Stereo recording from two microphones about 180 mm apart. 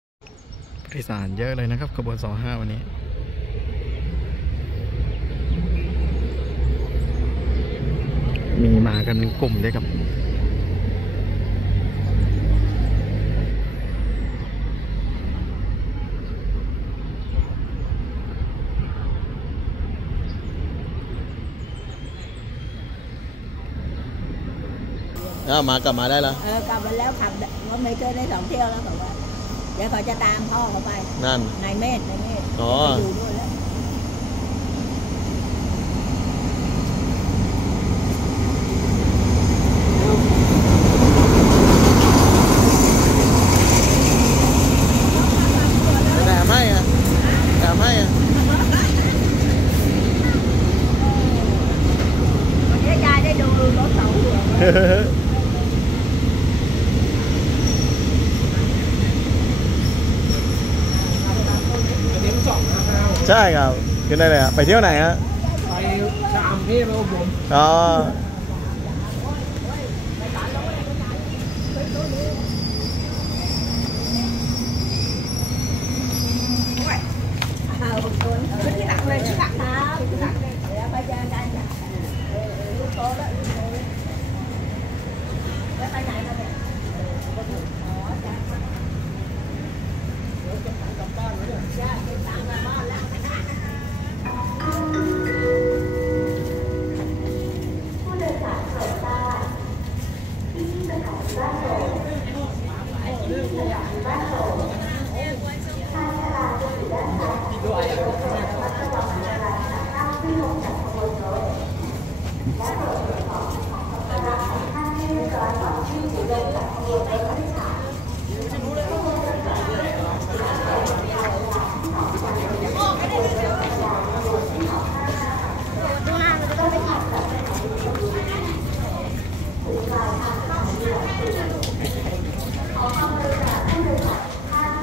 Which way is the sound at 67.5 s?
15° right (ahead or behind).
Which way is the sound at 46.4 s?
15° left (ahead or behind).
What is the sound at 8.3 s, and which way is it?
Speech, centre (ahead or behind).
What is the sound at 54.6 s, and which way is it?
Vehicle, 20° right (ahead or behind).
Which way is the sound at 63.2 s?
15° right (ahead or behind).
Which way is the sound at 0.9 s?
Centre (ahead or behind).